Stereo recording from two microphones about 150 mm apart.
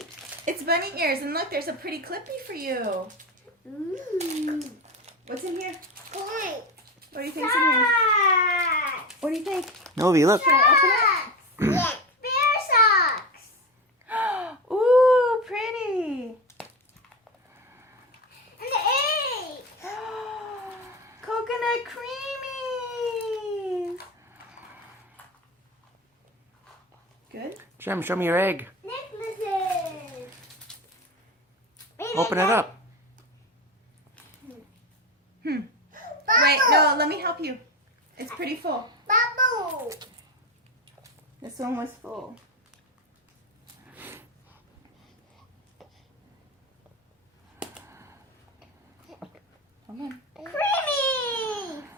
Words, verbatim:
It's bunny ears, and look, there's a pretty clippy for you. Ooh. What's in here? What do you think's in here? What do you think? Novi, look. Should I open it? Yeah. Bear socks. Ooh, pretty. And the egg. Coconut creamies. Good. Shem, show me your egg. Necklaces. Open it up. Hmm. Wait, no, let me help you. It's pretty full. Bubble. This one was full. Come on. Creamy.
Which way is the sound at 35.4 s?
75° right (ahead or behind).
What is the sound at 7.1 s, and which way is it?
A woman's voice, 90° right.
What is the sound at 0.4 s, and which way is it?
A woman's voice, 90° right.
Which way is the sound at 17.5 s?
15° right (ahead or behind).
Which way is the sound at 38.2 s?
90° right.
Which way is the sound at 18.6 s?
90° left.